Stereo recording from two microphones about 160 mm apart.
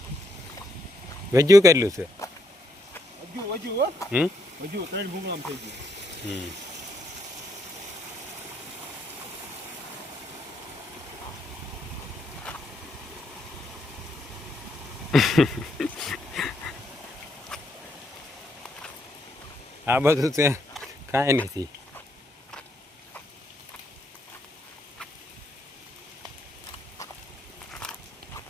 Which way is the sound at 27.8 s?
5° left (ahead or behind).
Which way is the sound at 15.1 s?
Centre (ahead or behind).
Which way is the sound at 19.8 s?
15° right (ahead or behind).